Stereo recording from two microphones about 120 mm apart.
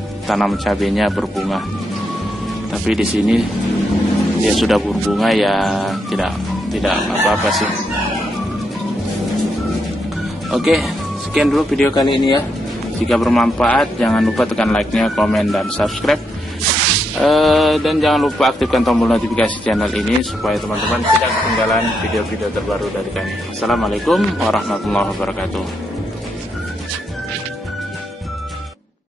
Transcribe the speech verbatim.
tanam cabenya berbunga. Tapi di sini dia sudah berbunga ya tidak tidak apa-apa sih. Oke, sekian dulu video kali ini ya. Jika bermanfaat, jangan lupa tekan like-nya, komen, dan subscribe. Uh, dan jangan lupa aktifkan tombol notifikasi channel ini supaya teman-teman tidak ketinggalan video-video terbaru dari kami. Assalamualaikum warahmatullahi wabarakatuh.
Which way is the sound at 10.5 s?
Centre (ahead or behind).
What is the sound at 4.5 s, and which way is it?
Speech, centre (ahead or behind).